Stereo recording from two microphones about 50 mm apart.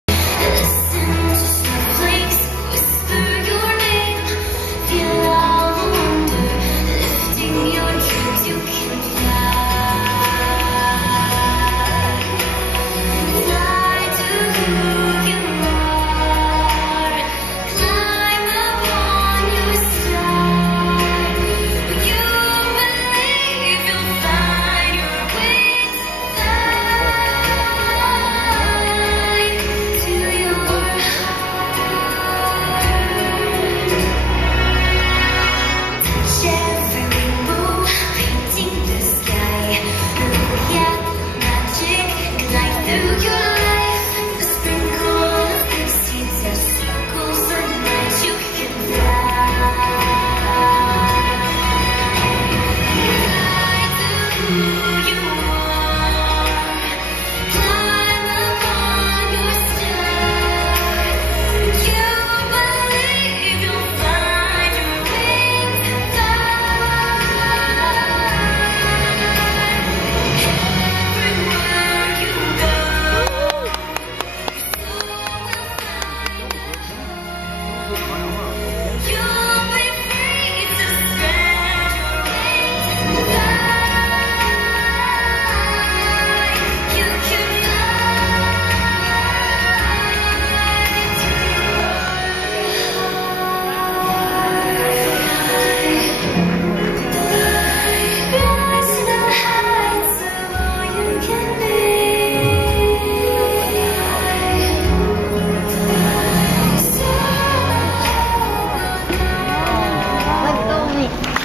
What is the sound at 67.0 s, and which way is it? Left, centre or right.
Music, left.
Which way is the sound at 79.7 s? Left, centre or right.
Left.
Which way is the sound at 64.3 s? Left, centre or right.
Left.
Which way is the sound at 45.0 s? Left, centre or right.
Left.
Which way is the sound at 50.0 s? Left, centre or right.
Left.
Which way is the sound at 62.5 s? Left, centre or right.
Left.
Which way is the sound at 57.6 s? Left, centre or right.
Left.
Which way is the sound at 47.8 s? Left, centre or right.
Left.